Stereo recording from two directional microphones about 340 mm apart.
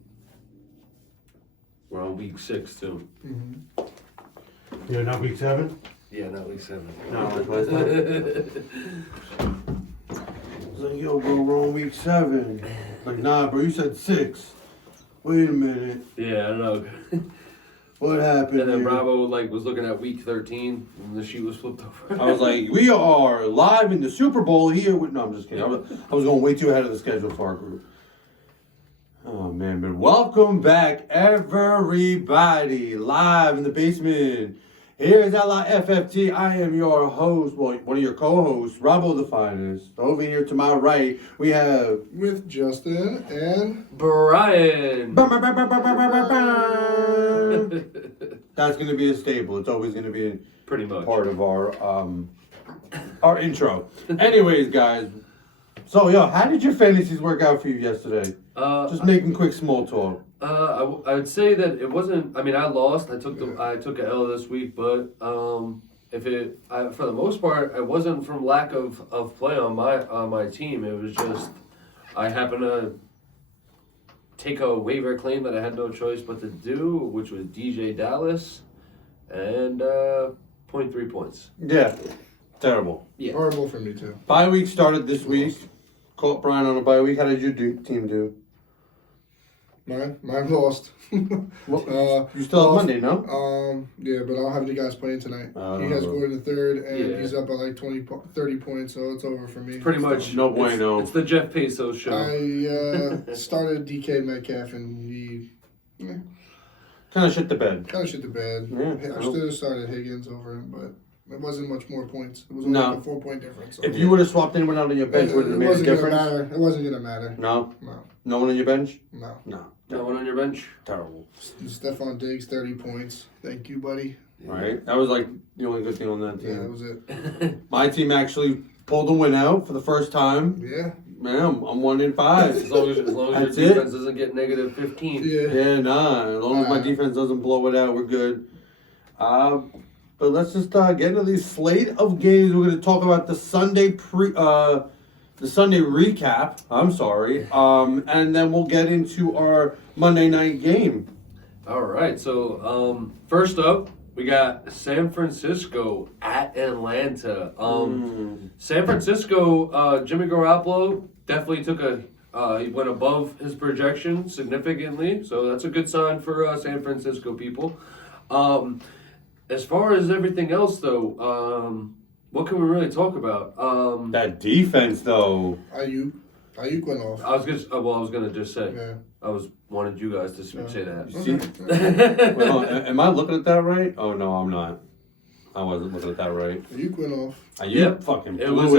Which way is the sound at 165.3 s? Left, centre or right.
Centre.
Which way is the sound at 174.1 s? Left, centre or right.
Centre.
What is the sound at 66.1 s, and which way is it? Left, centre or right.
A man's voice, centre.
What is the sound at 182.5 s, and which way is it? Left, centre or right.
Speech, centre.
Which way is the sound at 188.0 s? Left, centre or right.
Centre.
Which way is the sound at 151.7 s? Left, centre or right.
Centre.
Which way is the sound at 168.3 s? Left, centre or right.
Centre.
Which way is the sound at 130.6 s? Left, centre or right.
Centre.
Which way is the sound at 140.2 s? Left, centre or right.
Centre.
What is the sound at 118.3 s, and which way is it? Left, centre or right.
Speech, centre.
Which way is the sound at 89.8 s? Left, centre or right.
Centre.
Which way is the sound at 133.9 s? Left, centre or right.
Centre.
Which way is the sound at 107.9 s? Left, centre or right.
Centre.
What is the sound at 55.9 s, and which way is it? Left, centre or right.
Speech, centre.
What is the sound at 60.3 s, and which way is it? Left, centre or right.
Speech, centre.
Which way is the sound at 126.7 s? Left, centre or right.
Centre.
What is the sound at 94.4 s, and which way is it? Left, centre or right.
Speech, centre.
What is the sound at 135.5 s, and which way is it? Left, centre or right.
Speech, centre.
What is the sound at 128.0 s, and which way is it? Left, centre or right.
Speech, centre.